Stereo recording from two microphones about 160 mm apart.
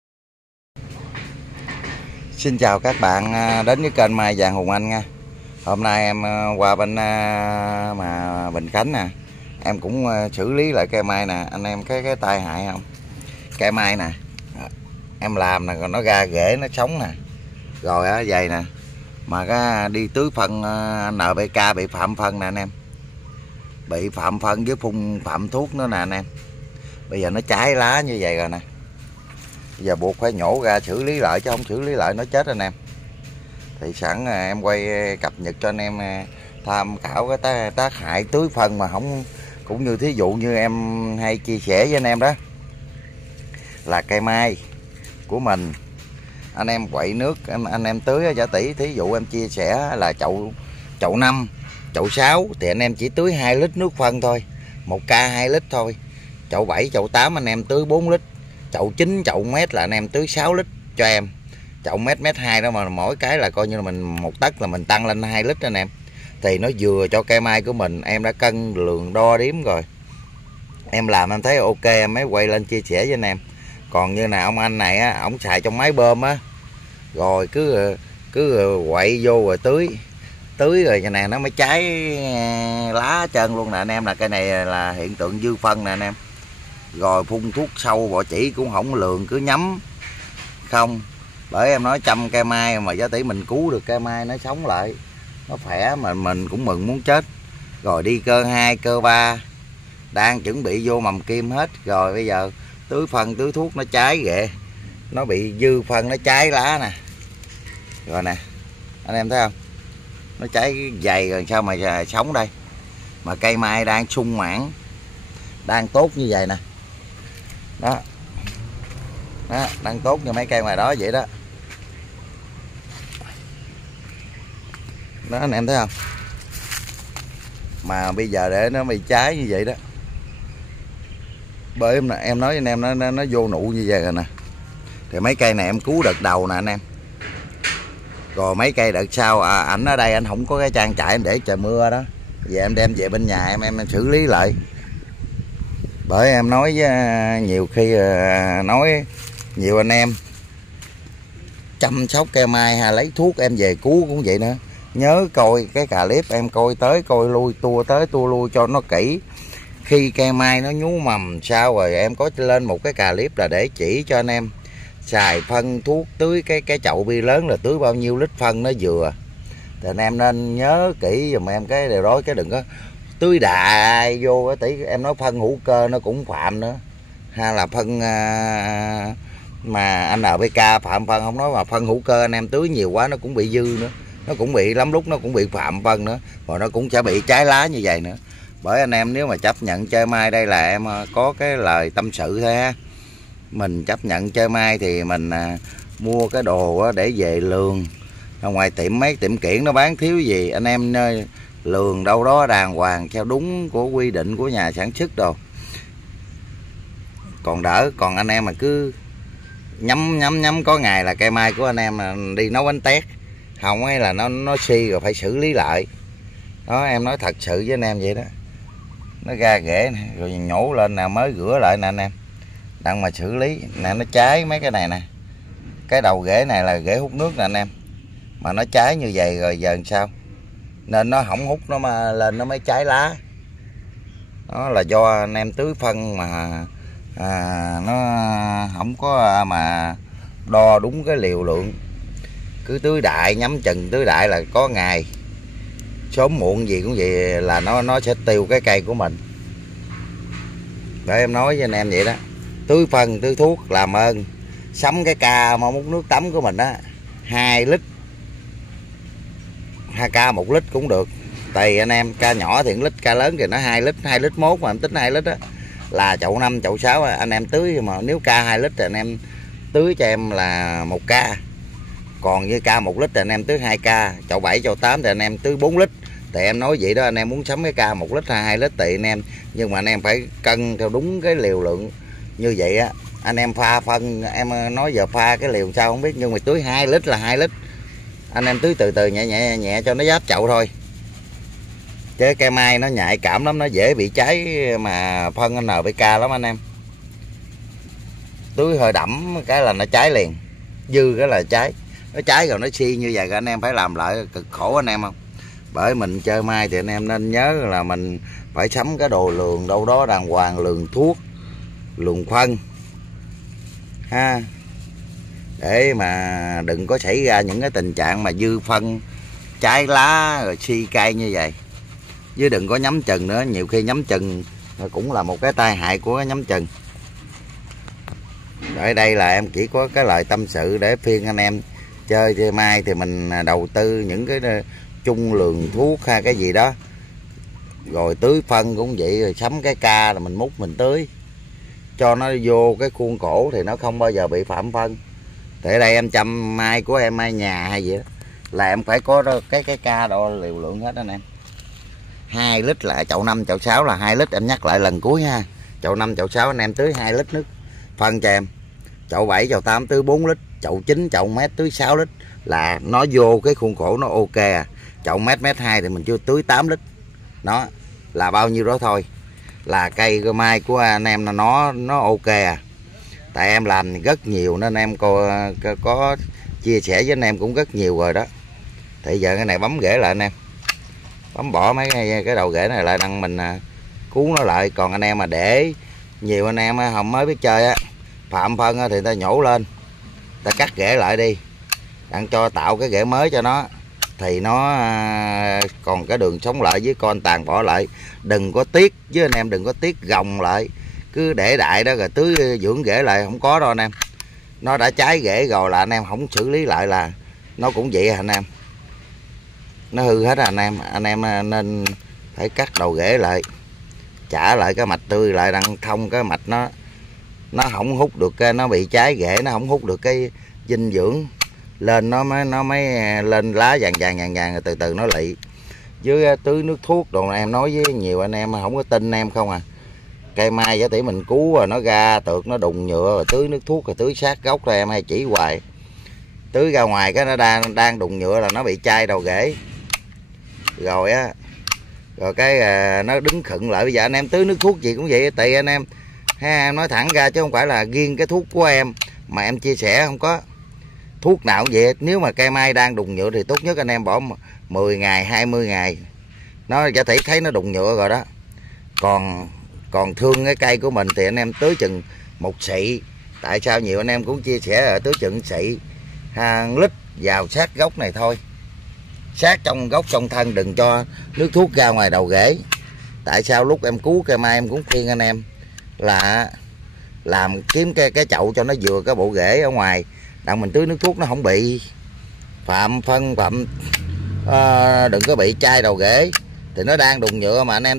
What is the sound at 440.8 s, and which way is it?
Speech, 5° right (ahead or behind).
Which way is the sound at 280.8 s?
10° right (ahead or behind).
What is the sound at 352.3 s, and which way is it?
Speech, 35° right (ahead or behind).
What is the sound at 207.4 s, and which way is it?
Speech, 10° left (ahead or behind).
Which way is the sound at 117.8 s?
10° left (ahead or behind).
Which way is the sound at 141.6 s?
40° left (ahead or behind).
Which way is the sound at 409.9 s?
Centre (ahead or behind).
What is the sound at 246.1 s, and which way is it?
Speech, 5° left (ahead or behind).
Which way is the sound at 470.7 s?
25° right (ahead or behind).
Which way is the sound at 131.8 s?
5° left (ahead or behind).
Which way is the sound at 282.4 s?
10° left (ahead or behind).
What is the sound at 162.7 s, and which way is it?
Speech, centre (ahead or behind).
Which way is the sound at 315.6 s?
10° left (ahead or behind).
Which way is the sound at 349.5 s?
30° right (ahead or behind).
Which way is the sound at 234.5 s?
10° left (ahead or behind).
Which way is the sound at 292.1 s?
15° left (ahead or behind).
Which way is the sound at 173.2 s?
Centre (ahead or behind).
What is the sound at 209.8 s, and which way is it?
Speech, 10° left (ahead or behind).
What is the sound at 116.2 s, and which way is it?
Speech, 30° left (ahead or behind).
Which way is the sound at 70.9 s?
15° left (ahead or behind).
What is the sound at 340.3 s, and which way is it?
Speech, 30° left (ahead or behind).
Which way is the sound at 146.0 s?
25° left (ahead or behind).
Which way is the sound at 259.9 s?
10° left (ahead or behind).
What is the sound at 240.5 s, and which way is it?
Speech, 15° left (ahead or behind).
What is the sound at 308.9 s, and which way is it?
Speech, 25° left (ahead or behind).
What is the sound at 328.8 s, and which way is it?
Speech, 5° left (ahead or behind).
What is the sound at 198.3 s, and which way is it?
Speech, 5° left (ahead or behind).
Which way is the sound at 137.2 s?
90° right.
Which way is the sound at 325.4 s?
5° right (ahead or behind).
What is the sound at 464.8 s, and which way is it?
Speech, 15° right (ahead or behind).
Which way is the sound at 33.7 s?
5° left (ahead or behind).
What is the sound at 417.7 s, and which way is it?
Speech, 5° left (ahead or behind).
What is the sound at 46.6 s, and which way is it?
Speech, 5° left (ahead or behind).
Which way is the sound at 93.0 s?
Centre (ahead or behind).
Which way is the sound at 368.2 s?
5° left (ahead or behind).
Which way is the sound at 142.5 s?
30° left (ahead or behind).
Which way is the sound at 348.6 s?
10° right (ahead or behind).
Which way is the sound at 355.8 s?
10° right (ahead or behind).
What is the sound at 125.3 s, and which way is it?
Speech, 5° left (ahead or behind).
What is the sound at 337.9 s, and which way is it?
Speech, 15° left (ahead or behind).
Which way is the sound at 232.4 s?
5° left (ahead or behind).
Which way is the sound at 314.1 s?
15° left (ahead or behind).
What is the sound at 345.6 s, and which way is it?
Speech, 5° left (ahead or behind).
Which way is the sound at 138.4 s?
5° left (ahead or behind).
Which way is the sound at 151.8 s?
35° left (ahead or behind).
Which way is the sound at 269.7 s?
10° right (ahead or behind).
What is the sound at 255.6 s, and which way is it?
Speech, 20° left (ahead or behind).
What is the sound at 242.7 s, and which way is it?
Speech, 5° left (ahead or behind).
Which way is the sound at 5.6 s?
5° left (ahead or behind).